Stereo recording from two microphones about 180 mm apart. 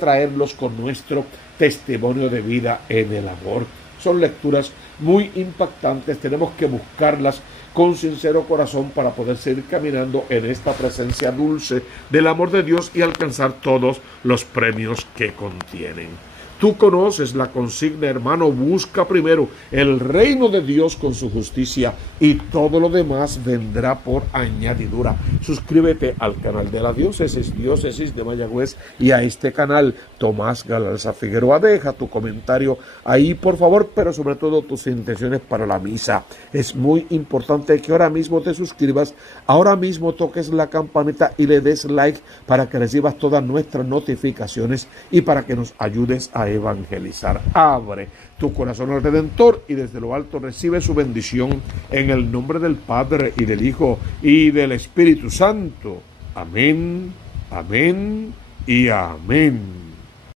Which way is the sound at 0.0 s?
35° left (ahead or behind).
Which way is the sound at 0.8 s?
45° left (ahead or behind).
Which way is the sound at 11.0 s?
25° left (ahead or behind).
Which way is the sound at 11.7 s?
5° left (ahead or behind).